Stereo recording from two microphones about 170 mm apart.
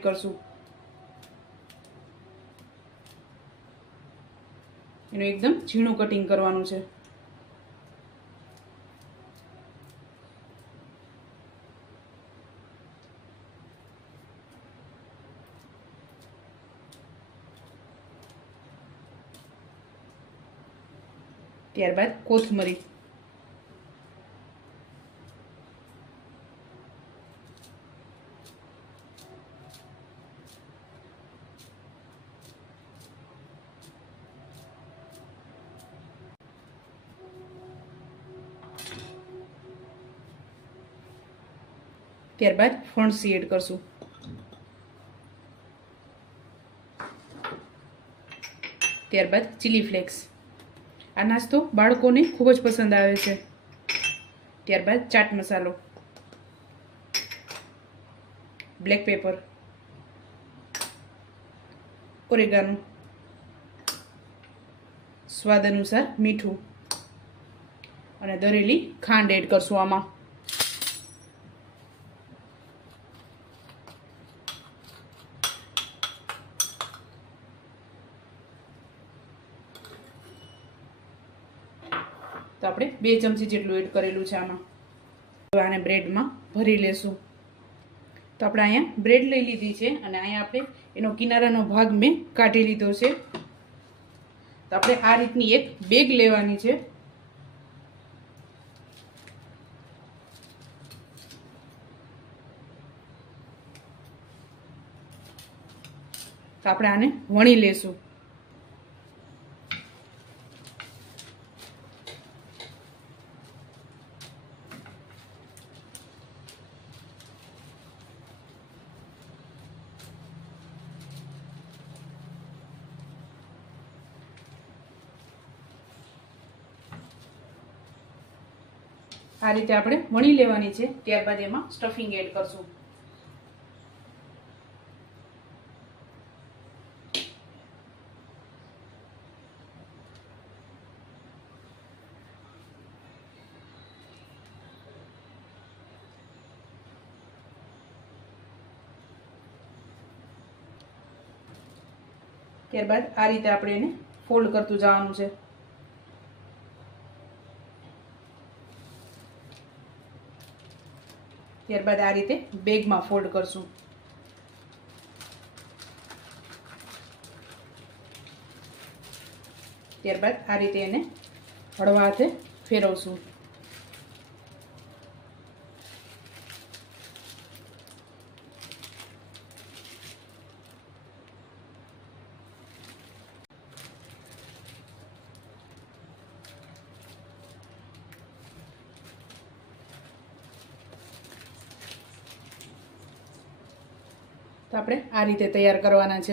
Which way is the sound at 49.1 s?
75° right (ahead or behind).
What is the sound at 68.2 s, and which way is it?
A woman's voice, 85° right.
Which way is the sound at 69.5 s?
25° right (ahead or behind).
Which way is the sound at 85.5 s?
75° right (ahead or behind).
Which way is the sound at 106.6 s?
75° right (ahead or behind).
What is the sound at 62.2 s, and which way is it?
Speech, 90° right.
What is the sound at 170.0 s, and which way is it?
A woman's voice, 85° right.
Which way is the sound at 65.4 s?
85° right.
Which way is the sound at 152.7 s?
70° right (ahead or behind).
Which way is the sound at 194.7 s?
80° right.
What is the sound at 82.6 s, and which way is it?
Speech, 75° right (ahead or behind).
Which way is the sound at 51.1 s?
80° right.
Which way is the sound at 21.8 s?
65° right (ahead or behind).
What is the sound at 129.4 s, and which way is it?
A woman's voice, 85° right.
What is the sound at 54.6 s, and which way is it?
Speech, 80° right.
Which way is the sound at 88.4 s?
80° right.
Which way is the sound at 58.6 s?
90° right.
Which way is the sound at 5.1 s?
80° right.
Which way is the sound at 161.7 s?
80° right.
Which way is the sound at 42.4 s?
80° right.